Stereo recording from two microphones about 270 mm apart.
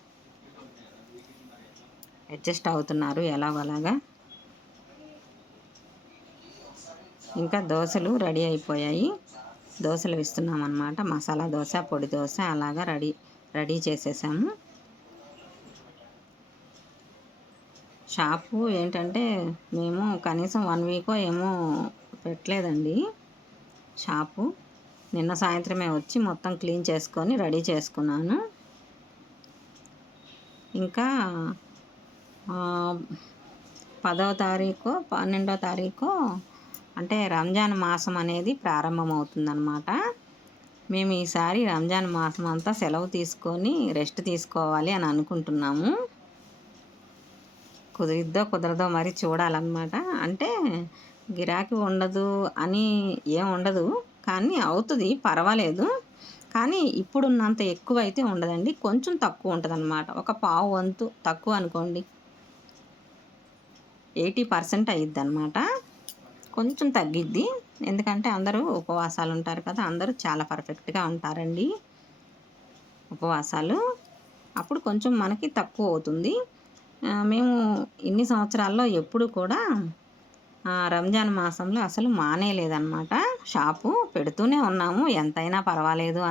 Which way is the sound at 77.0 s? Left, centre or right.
Centre.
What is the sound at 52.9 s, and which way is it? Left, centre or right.
Speech, left.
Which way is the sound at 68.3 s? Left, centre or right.
Centre.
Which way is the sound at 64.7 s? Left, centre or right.
Centre.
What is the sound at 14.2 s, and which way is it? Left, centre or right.
Speech, centre.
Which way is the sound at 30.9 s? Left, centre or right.
Centre.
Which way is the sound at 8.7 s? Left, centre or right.
Left.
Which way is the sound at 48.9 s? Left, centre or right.
Centre.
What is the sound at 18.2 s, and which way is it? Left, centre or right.
Speech, centre.